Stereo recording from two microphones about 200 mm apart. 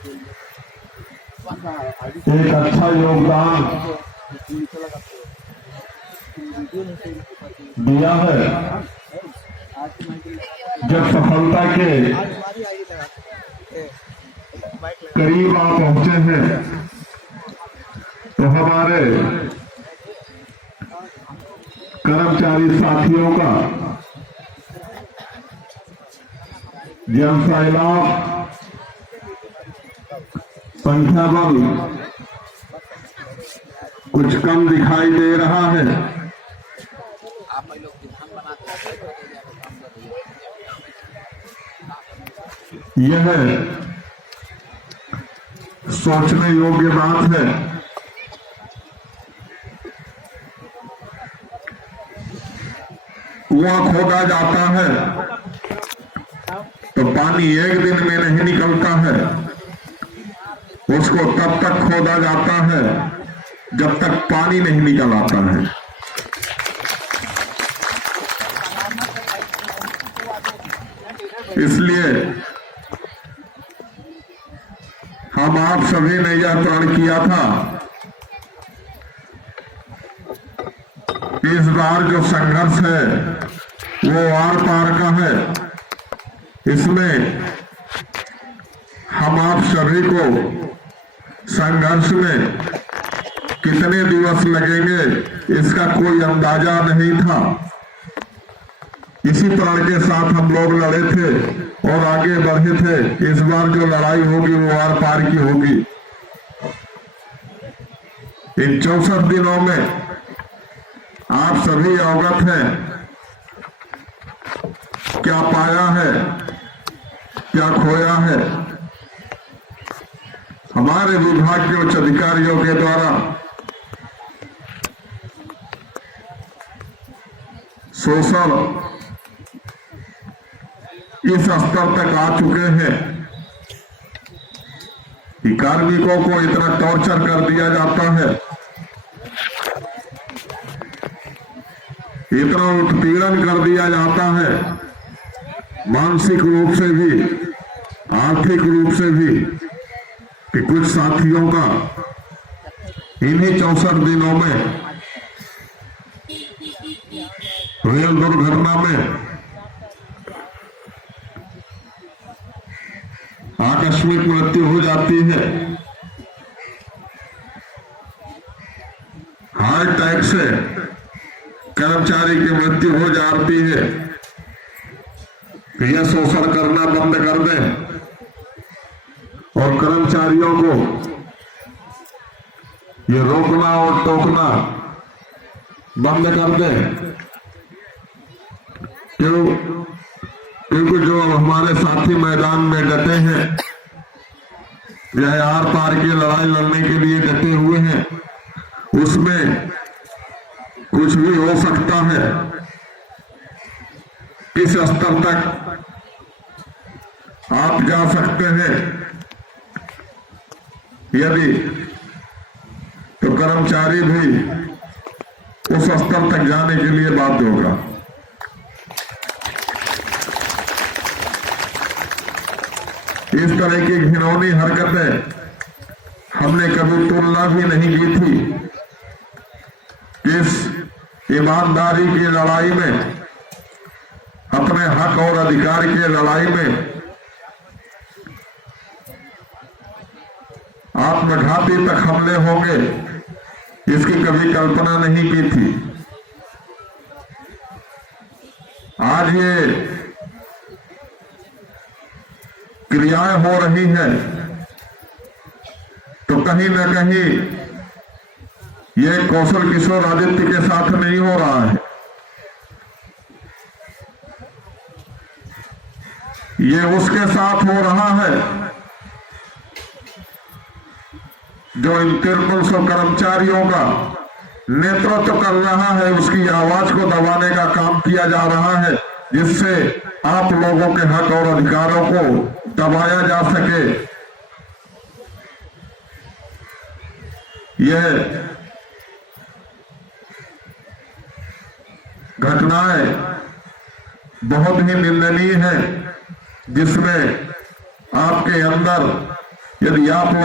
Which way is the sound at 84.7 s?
65° right (ahead or behind).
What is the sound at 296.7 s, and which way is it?
A man's voice, 60° right (ahead or behind).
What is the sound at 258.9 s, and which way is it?
A man's voice, 60° right (ahead or behind).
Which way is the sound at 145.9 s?
65° right (ahead or behind).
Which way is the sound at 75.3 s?
55° right (ahead or behind).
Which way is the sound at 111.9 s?
55° right (ahead or behind).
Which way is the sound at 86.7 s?
65° right (ahead or behind).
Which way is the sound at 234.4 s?
60° right (ahead or behind).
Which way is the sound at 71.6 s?
65° right (ahead or behind).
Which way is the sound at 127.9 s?
60° right (ahead or behind).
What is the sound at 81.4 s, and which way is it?
A man's voice, 65° right (ahead or behind).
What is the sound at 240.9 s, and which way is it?
A man's voice, 60° right (ahead or behind).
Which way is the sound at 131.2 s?
60° right (ahead or behind).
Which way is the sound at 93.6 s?
60° right (ahead or behind).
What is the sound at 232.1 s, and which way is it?
A man's voice, 60° right (ahead or behind).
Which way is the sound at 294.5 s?
60° right (ahead or behind).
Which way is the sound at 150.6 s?
60° right (ahead or behind).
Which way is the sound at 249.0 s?
60° right (ahead or behind).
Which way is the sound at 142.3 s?
60° right (ahead or behind).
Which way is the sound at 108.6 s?
60° right (ahead or behind).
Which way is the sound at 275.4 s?
60° right (ahead or behind).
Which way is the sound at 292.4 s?
55° right (ahead or behind).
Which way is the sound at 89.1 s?
65° right (ahead or behind).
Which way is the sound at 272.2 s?
60° right (ahead or behind).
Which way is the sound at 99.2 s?
65° right (ahead or behind).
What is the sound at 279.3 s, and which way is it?
A man's voice, 60° right (ahead or behind).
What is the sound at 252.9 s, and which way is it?
A man's voice, 60° right (ahead or behind).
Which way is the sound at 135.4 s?
60° right (ahead or behind).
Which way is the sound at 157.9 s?
50° right (ahead or behind).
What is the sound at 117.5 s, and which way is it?
A man's voice, 60° right (ahead or behind).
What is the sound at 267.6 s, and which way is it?
A man's voice, 60° right (ahead or behind).